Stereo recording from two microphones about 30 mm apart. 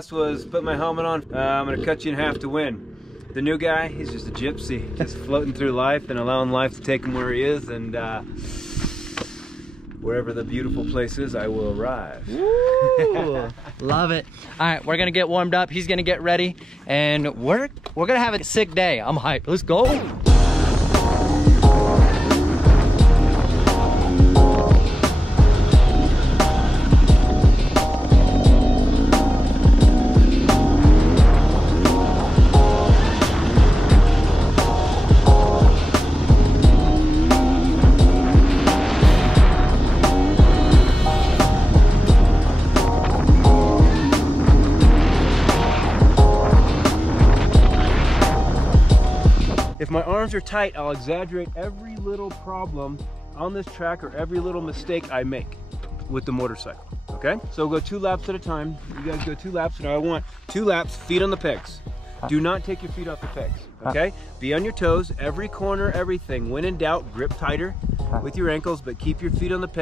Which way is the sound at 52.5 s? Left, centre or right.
Left.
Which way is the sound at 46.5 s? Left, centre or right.
Centre.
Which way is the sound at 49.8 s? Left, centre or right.
Left.